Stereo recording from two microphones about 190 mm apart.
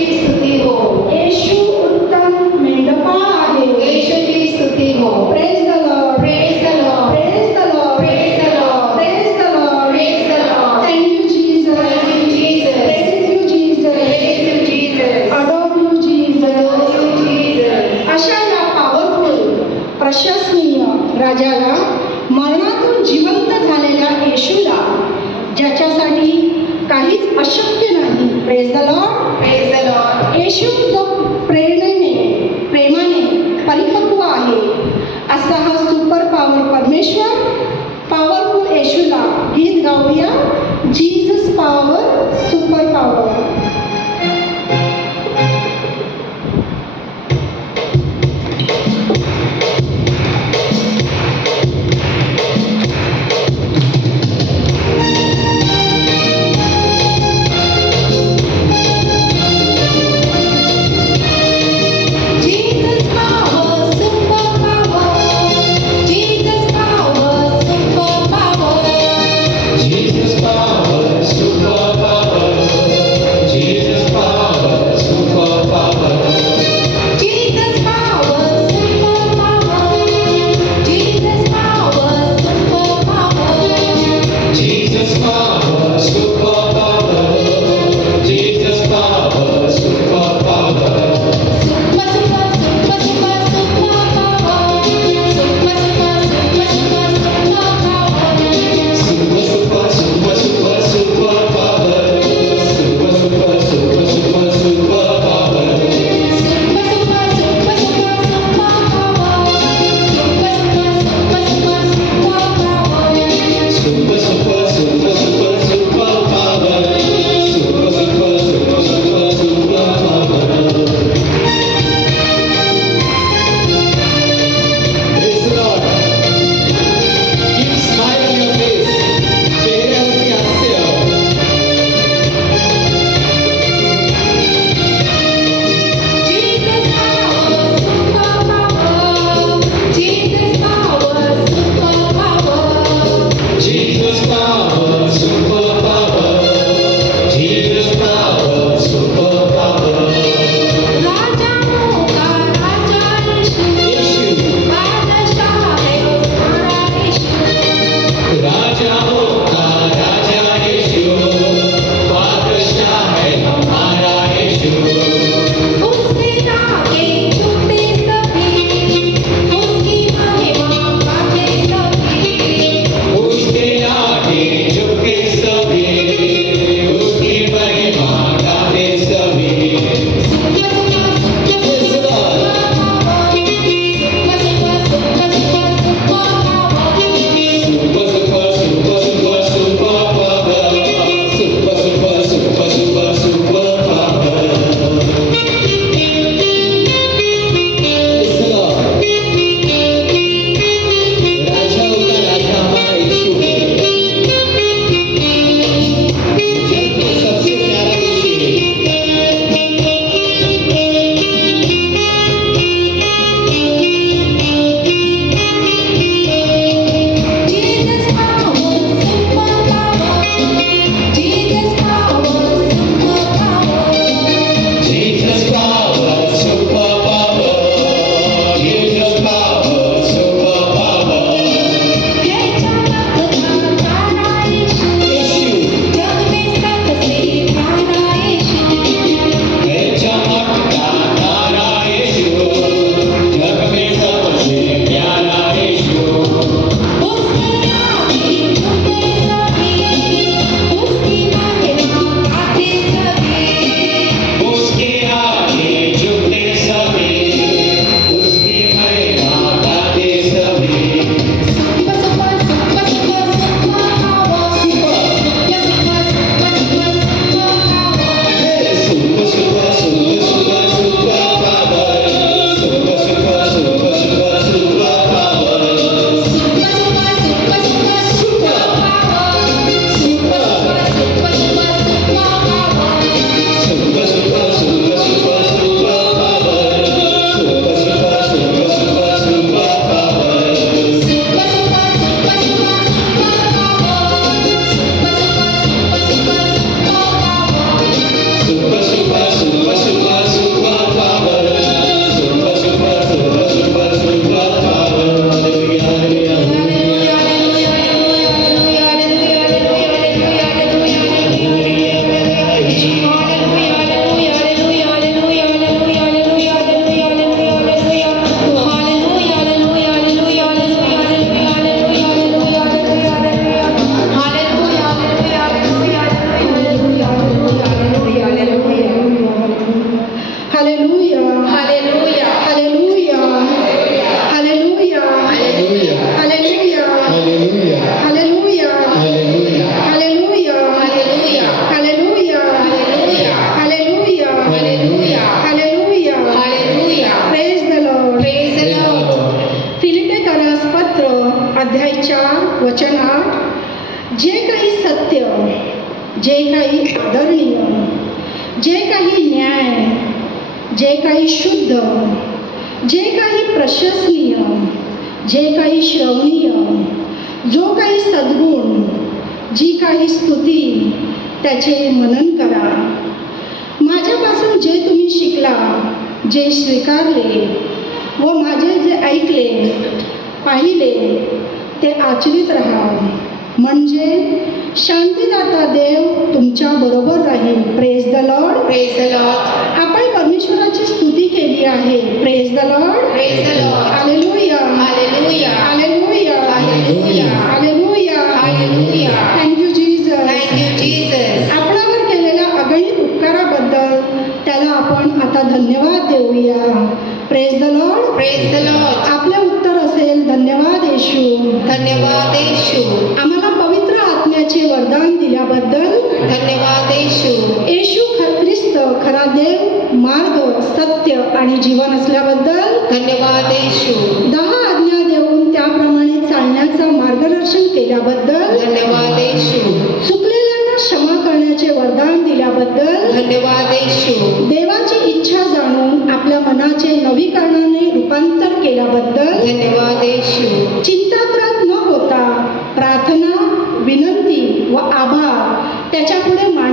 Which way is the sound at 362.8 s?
45° left (ahead or behind).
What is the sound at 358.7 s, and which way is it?
A woman's voice, 45° left (ahead or behind).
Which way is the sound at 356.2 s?
45° left (ahead or behind).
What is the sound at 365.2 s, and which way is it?
A woman's voice, 45° left (ahead or behind).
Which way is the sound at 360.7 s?
45° left (ahead or behind).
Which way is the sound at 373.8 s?
45° left (ahead or behind).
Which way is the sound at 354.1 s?
45° left (ahead or behind).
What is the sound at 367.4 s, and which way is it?
A woman's voice, 45° left (ahead or behind).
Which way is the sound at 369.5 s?
45° left (ahead or behind).